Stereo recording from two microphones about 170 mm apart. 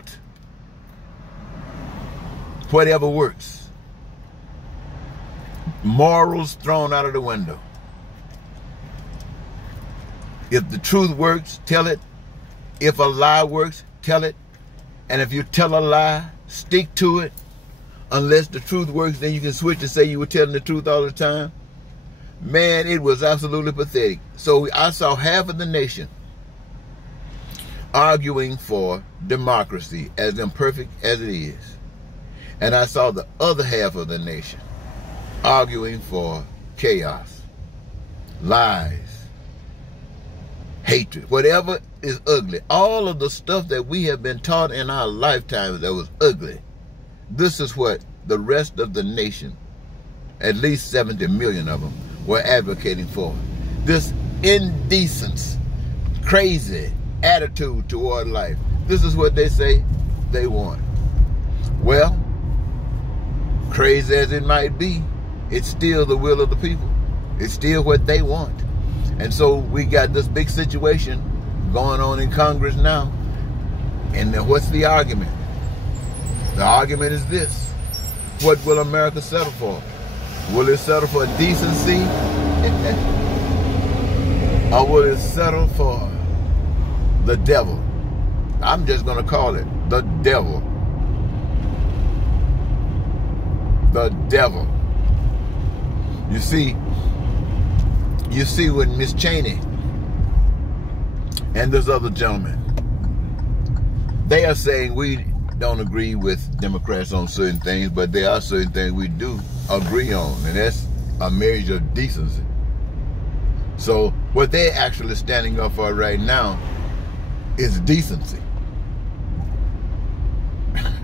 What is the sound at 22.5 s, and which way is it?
Speech, 20° right (ahead or behind).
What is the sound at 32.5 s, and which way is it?
Speech, 20° right (ahead or behind).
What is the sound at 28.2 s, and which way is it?
Speech, 20° right (ahead or behind).